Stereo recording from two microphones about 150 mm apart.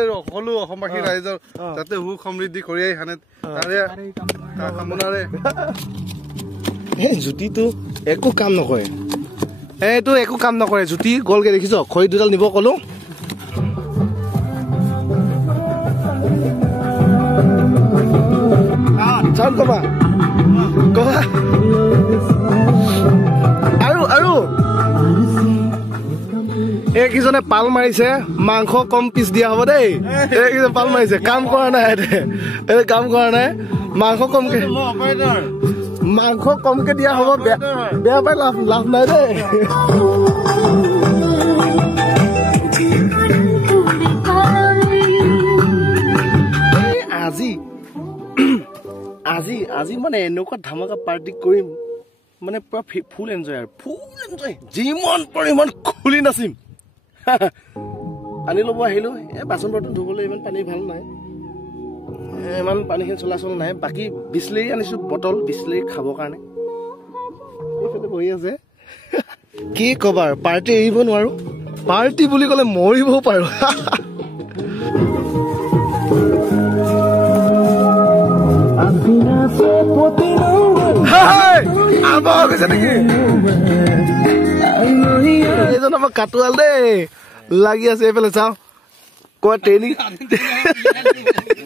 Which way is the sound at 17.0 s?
25° left (ahead or behind).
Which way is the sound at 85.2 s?
10° left (ahead or behind).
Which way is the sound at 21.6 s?
10° left (ahead or behind).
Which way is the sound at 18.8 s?
15° left (ahead or behind).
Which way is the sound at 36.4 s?
15° left (ahead or behind).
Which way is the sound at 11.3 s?
15° left (ahead or behind).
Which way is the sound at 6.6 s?
55° left (ahead or behind).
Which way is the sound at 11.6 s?
40° left (ahead or behind).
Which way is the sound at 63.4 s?
25° left (ahead or behind).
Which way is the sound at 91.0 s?
Centre (ahead or behind).